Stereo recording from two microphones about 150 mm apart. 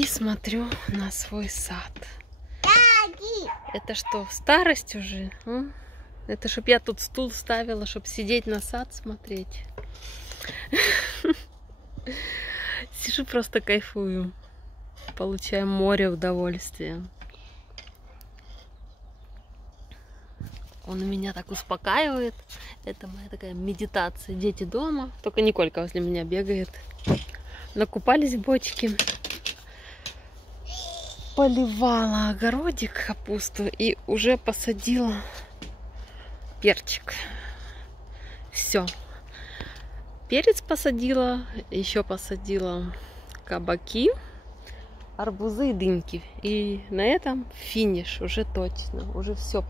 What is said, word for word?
И смотрю на свой сад. Это что, старость уже? А? Это чтоб я тут стул ставила, чтоб сидеть на сад смотреть. Сижу, просто кайфую. Получаю море удовольствия. Он меня так успокаивает. Это моя такая медитация. Дети дома. Только Николька возле меня бегает. Накупались в бочке. Поливала огородик, капусту, и уже посадила перчик. Все. Перец посадила, еще посадила кабаки, арбузы и дыньки. И на этом финиш уже точно. Уже все.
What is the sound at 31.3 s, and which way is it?
A woman's voice, 25° left (ahead or behind).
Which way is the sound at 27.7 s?
5° left (ahead or behind).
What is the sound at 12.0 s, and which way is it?
Speech, 20° left (ahead or behind).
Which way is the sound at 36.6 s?
10° left (ahead or behind).